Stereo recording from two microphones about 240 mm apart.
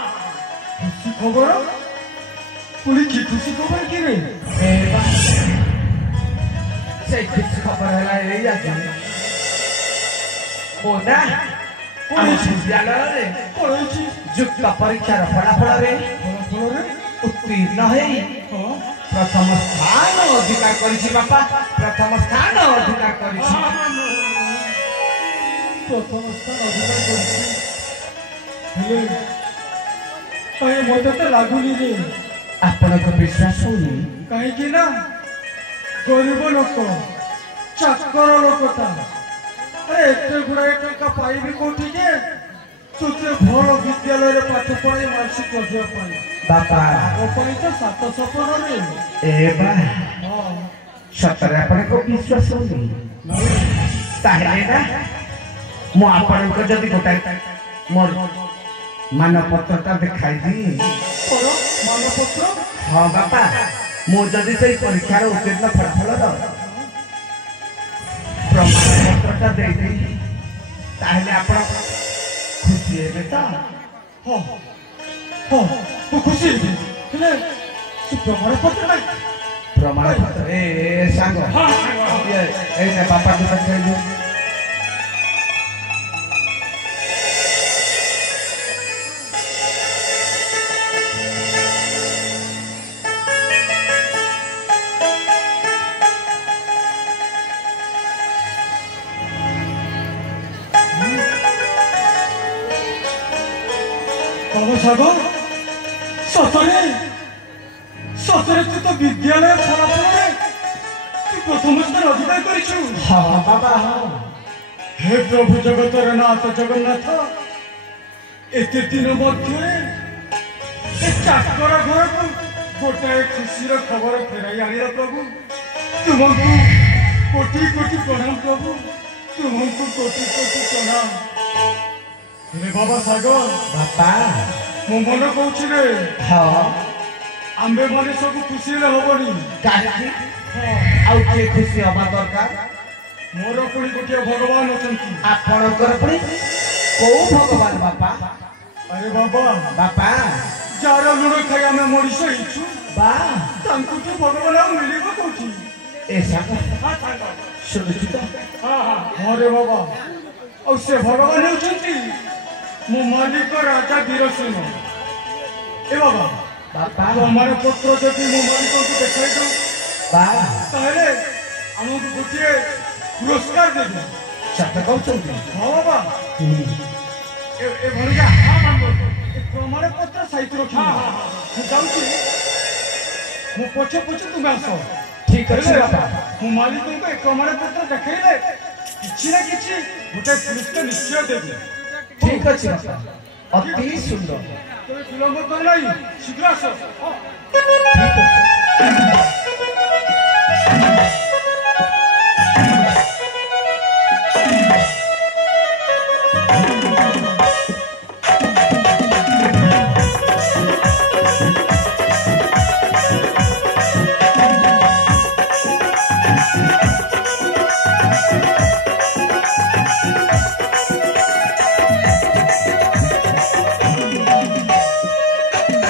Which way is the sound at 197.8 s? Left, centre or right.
Left.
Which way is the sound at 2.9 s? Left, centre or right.
Left.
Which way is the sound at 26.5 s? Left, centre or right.
Left.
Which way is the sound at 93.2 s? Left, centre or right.
Left.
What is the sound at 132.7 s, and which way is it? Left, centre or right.
Music, left.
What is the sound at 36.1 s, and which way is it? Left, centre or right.
A man's voice, left.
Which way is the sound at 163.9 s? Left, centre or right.
Left.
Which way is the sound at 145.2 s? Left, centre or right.
Left.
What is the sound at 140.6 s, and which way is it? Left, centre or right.
A man's voice, left.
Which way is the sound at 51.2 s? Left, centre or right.
Left.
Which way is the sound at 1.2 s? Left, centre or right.
Left.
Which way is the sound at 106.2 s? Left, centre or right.
Left.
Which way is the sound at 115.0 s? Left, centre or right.
Left.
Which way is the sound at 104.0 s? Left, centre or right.
Left.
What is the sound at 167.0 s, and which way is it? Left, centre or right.
Speech, left.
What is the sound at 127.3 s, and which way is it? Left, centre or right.
Music, left.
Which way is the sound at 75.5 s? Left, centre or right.
Left.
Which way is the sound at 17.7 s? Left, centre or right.
Left.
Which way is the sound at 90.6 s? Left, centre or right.
Left.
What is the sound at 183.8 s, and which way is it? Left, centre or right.
A man's voice, left.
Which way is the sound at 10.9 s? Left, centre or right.
Left.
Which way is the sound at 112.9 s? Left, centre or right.
Left.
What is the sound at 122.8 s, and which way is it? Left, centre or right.
Music, left.